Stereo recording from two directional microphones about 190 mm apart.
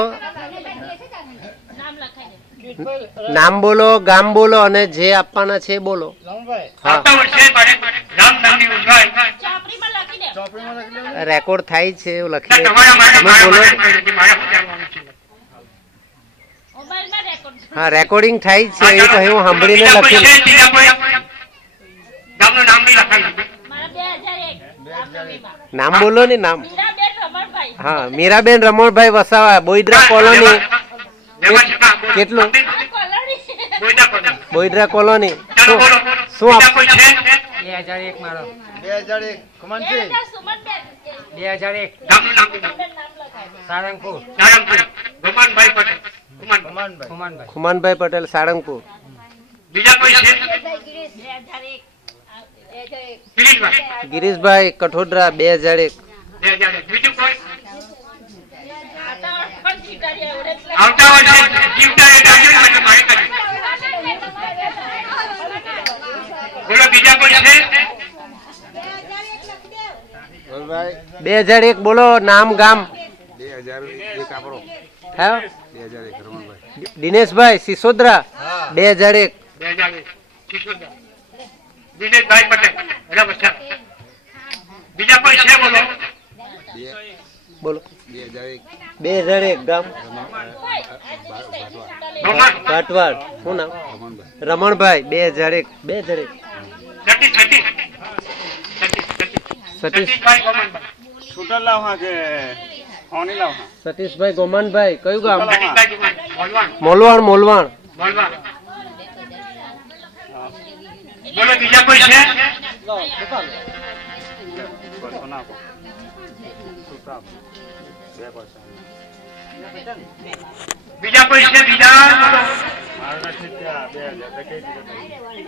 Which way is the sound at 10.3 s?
10° left (ahead or behind).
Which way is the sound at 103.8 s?
15° left (ahead or behind).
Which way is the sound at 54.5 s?
20° right (ahead or behind).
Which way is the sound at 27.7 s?
10° right (ahead or behind).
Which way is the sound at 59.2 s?
15° left (ahead or behind).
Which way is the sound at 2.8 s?
35° right (ahead or behind).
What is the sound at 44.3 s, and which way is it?
A man's voice, 20° right (ahead or behind).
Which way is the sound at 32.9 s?
25° left (ahead or behind).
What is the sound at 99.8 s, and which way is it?
Speech, 10° left (ahead or behind).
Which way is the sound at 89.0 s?
20° right (ahead or behind).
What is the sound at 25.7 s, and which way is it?
A man's voice, 10° right (ahead or behind).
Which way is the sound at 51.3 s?
Centre (ahead or behind).